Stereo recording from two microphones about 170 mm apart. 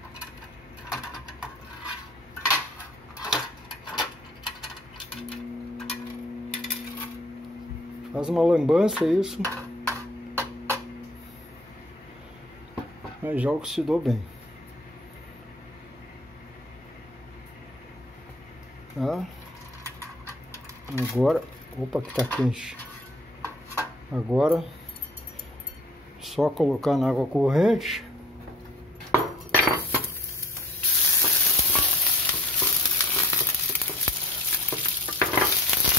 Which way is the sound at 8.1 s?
5° right (ahead or behind).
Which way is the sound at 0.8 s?
5° right (ahead or behind).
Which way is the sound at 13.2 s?
10° right (ahead or behind).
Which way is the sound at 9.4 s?
15° right (ahead or behind).